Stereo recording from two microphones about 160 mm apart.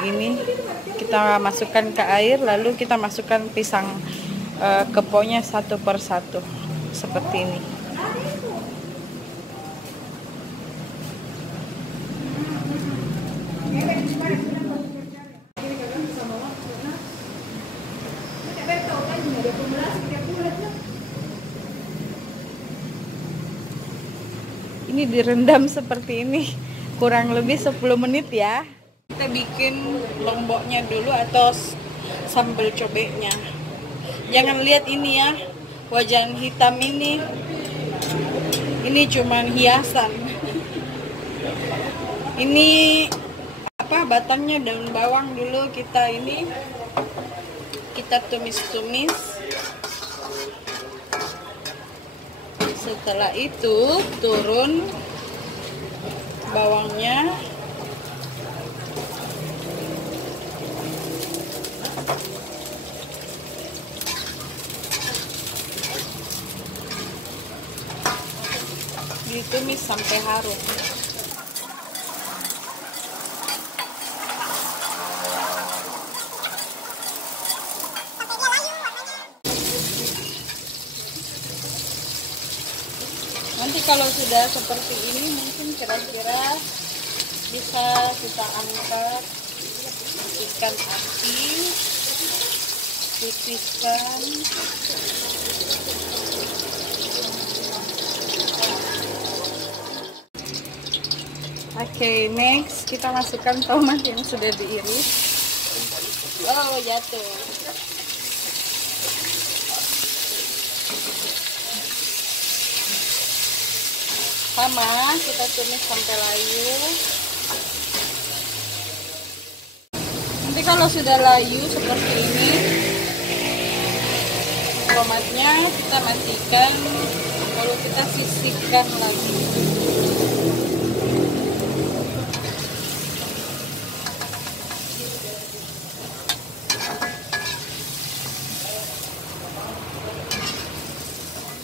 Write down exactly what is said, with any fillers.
Ini kita masukkan ke air, lalu kita masukkan pisang uh, kepoknya satu per satu seperti ini. Ini direndam seperti ini kurang lebih sepuluh menit ya. Kita bikin lomboknya dulu atau sambal cobeknya. Jangan lihat ini ya, wajan hitam ini. Ini cuman hiasan. Ini apa, batangnya daun bawang dulu kita ini kita tumis-tumis. Setelah itu turun bawangnya. Ditumis sampai harum. Nanti kalau sudah seperti ini mungkin kira-kira bisa kita angkat, matikan api, tipiskan. Oke, okay, next kita masukkan tomat yang sudah diiris. Oh, jatuh. Sama, kita tumis sampai layu. Nanti kalau sudah layu seperti ini, tomatnya kita matikan, lalu kita sisihkan lagi.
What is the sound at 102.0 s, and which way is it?
Speech, 15° left (ahead or behind).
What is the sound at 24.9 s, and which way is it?
Speech, 5° right (ahead or behind).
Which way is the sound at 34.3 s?
45° left (ahead or behind).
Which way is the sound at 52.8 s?
55° left (ahead or behind).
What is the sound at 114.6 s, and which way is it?
Frying, 25° left (ahead or behind).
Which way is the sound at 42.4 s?
50° left (ahead or behind).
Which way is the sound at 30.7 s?
45° left (ahead or behind).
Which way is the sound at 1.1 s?
Centre (ahead or behind).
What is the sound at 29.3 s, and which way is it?
Speech, 70° left (ahead or behind).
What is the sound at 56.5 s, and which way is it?
Speech, 45° left (ahead or behind).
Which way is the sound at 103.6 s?
15° left (ahead or behind).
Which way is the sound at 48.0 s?
60° left (ahead or behind).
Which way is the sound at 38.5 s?
50° left (ahead or behind).